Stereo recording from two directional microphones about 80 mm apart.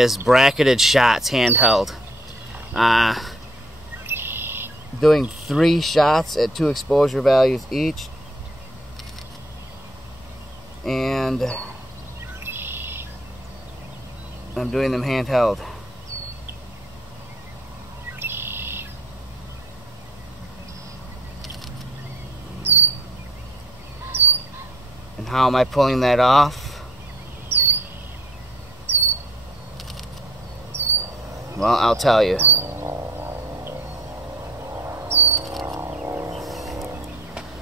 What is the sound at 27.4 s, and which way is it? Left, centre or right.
Bird, right.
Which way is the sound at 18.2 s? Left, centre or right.
Right.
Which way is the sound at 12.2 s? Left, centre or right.
Right.